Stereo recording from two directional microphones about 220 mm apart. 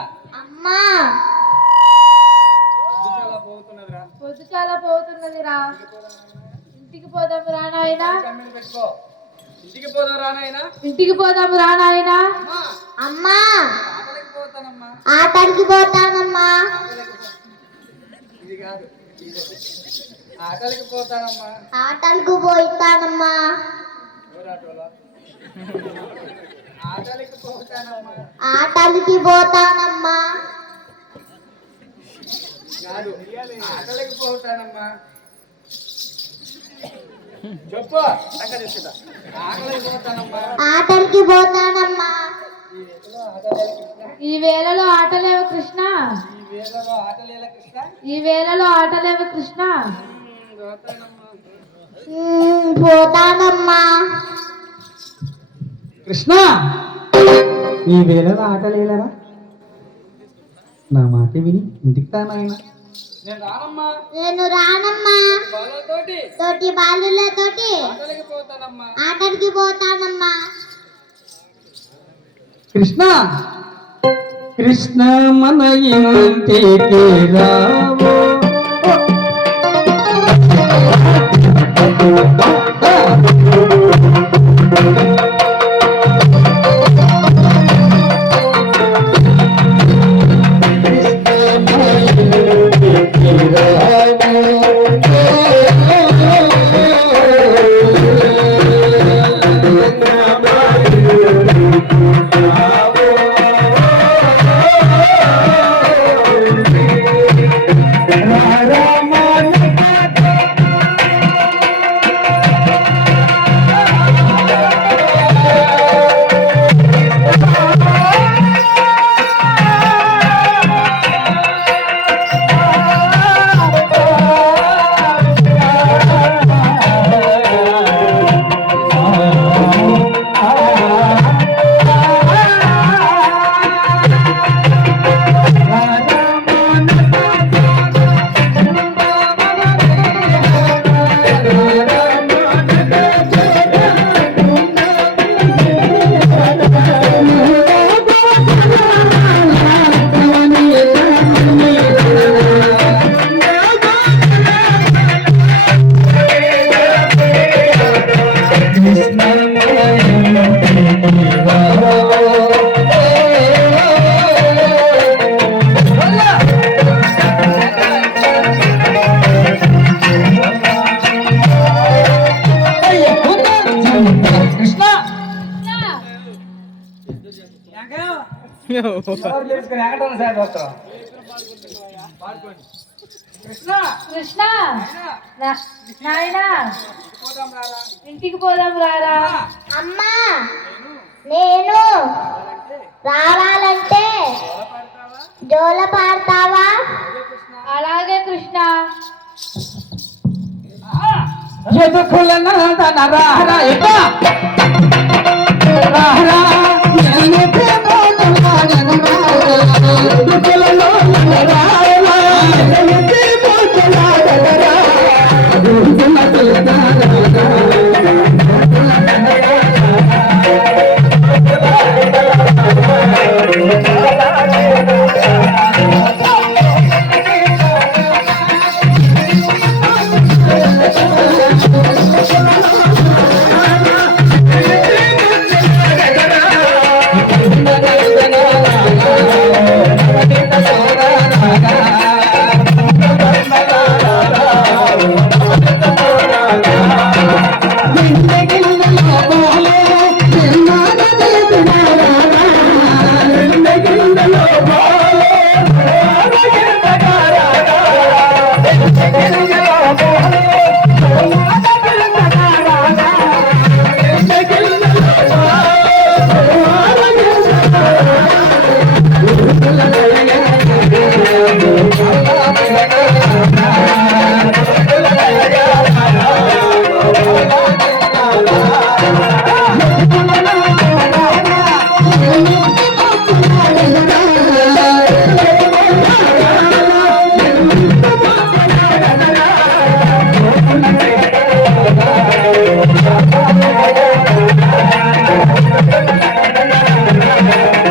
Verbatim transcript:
అమ్మా చాలా పోతున్నదిరా పొద్దు చాలా పోతున్నదిరా ఇంటికి పోదాం రా నాయనా ఇంటికి పోదాం రా నాయనా ఇంటికి పోదాం రా నాయనా అమ్మా ఆటకి పోతానమ్మా ఆటకి పోతానమ్మా ఇది కాదు ఆటకి పోతానమ్మా ఆటకి పోతానమ్మా ఎవరాటోలా ఆటకి పోతానమ్మా ఆటకి పోతానమ్మా కాదు ఆటకి పోతానమ్మా చెప్పు సంగతిస్తా ఆటకి పోతానమ్మా ఆటకి పోతానమ్మా ఈ వేళలో ఆటలేవ కృష్ణ ఈ వేళలో ఆటలేల కృష్ణ ఈ వేళలో ఆటలేవ కృష్ణ పోతానమ్మా కృష్ణ ఈ వేళలో ఆటలేలరా నా మాట విని ఇంటికి తానాయన నేను రానమ్మా నేను రానమ్మా బాలతోటి తోటి బాలులతోటి ఆటలకి పోతానమ్మా ఆటలకి పోతానమ్మా కృష్ణ కృష్ణ మన ఇంటికి రావో కృష్ణ కృష్ణ నాయనా ఇంటికి పోదాం రారా అమ్మా నేను రావాలంటే జోల పాడతావా అలాగే కృష్ణ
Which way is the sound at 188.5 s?
30° left (ahead or behind).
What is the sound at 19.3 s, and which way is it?
Speech, 5° left (ahead or behind).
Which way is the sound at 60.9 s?
15° right (ahead or behind).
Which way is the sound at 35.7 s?
5° left (ahead or behind).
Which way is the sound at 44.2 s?
15° right (ahead or behind).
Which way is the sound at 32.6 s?
15° right (ahead or behind).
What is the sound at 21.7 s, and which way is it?
Speech, 15° right (ahead or behind).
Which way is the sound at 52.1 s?
15° right (ahead or behind).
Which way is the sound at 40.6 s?
15° right (ahead or behind).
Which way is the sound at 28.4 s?
15° right (ahead or behind).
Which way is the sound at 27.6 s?
10° left (ahead or behind).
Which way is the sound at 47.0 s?
15° right (ahead or behind).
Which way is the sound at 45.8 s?
15° right (ahead or behind).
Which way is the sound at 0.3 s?
20° right (ahead or behind).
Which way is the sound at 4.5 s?
15° right (ahead or behind).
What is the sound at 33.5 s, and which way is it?
Speech, 5° left (ahead or behind).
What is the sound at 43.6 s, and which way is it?
Speech, 5° left (ahead or behind).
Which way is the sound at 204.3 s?
Centre (ahead or behind).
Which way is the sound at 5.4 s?
15° right (ahead or behind).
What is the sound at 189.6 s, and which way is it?
A man's voice, 10° left (ahead or behind).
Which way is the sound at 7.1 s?
15° right (ahead or behind).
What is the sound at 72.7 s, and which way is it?
Music, 15° right (ahead or behind).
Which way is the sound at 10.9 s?
15° right (ahead or behind).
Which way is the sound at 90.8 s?
35° right (ahead or behind).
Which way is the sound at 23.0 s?
15° right (ahead or behind).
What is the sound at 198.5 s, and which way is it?
Music, 5° left (ahead or behind).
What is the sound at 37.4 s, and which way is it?
Speech, 20° left (ahead or behind).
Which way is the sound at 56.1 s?
15° right (ahead or behind).